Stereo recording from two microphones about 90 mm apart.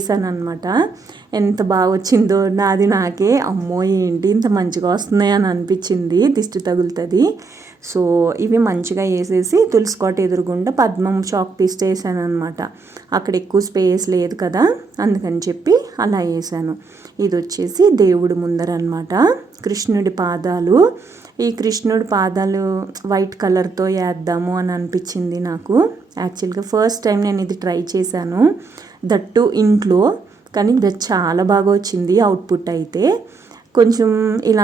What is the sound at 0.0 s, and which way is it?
A woman's voice, 45° right (ahead or behind).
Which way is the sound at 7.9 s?
30° right (ahead or behind).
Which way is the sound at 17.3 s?
45° right (ahead or behind).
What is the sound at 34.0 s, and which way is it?
Speech, 30° right (ahead or behind).